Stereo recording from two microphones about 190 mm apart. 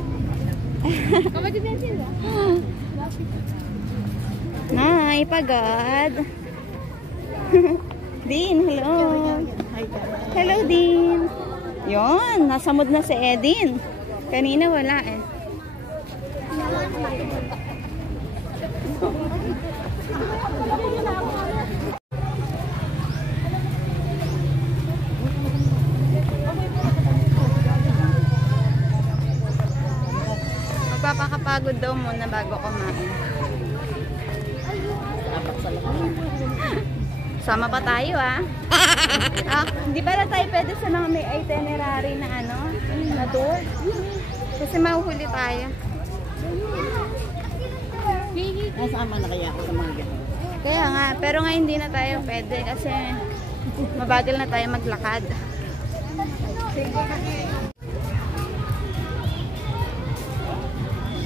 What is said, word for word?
Nay, pagod. Dean, hello. Hello, Dean. Yon, nasa mood na si Edin. Kanina wala eh. Magpapakapagod daw muna bago kumain. Sama pa tayo ah. Ah, hindi pala tayo pwede sa mga may itinerary na ano, na tour. Kasi mahuhuli tayo. Nasama na kaya ako sa mga ganyan. Kaya nga, pero nga hindi na tayo pwede kasi mabagal na tayo maglakad. Sige.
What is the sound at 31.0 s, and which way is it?
Vehicle, centre (ahead or behind).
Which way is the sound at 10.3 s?
40° left (ahead or behind).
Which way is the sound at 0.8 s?
35° right (ahead or behind).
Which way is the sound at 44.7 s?
5° left (ahead or behind).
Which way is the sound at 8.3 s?
35° left (ahead or behind).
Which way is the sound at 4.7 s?
40° left (ahead or behind).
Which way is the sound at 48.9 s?
25° left (ahead or behind).